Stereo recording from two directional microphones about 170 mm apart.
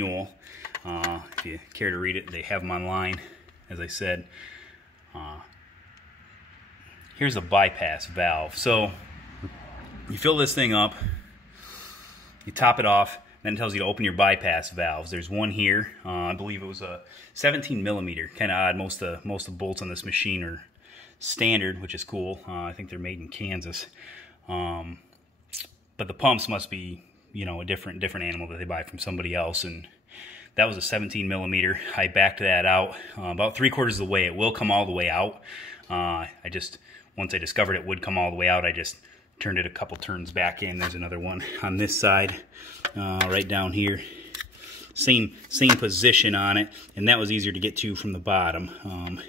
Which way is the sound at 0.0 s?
20° right (ahead or behind).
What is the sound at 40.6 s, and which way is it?
Speech, 20° right (ahead or behind).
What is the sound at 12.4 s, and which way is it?
Speech, 10° right (ahead or behind).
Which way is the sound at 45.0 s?
10° right (ahead or behind).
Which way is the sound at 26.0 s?
5° right (ahead or behind).